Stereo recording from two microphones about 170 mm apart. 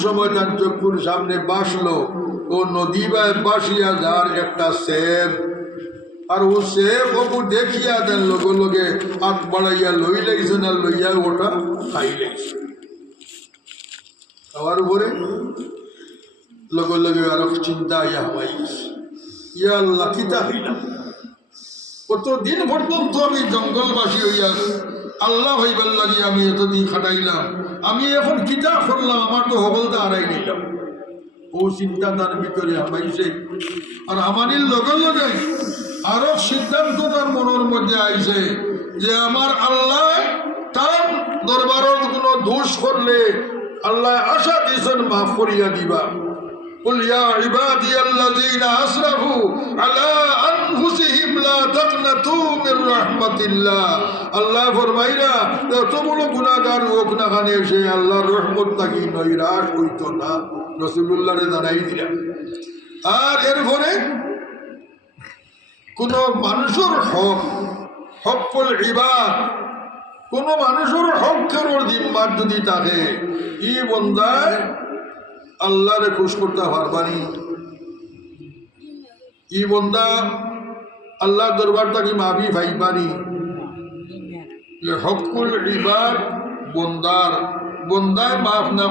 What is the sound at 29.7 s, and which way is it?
A man's voice, 15° left (ahead or behind).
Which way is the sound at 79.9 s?
20° left (ahead or behind).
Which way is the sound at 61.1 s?
20° right (ahead or behind).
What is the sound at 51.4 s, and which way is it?
A man's voice, 20° left (ahead or behind).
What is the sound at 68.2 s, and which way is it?
A man's voice, 20° right (ahead or behind).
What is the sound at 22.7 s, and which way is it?
Speech, 15° right (ahead or behind).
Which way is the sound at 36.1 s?
20° left (ahead or behind).